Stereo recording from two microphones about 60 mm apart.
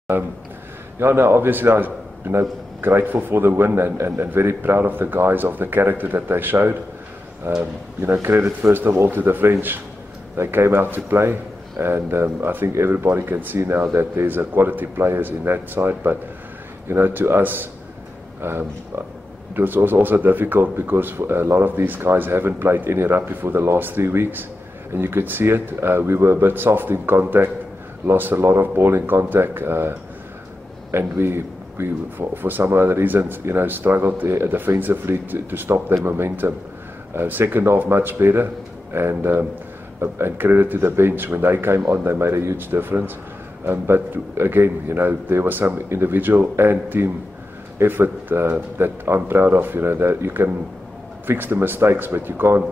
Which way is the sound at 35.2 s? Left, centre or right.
Right.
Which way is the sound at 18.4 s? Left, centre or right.
Right.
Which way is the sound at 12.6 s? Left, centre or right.
Right.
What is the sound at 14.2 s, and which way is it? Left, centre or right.
A man's voice, right.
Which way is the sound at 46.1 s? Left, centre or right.
Right.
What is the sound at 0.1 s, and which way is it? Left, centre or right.
A man's voice, right.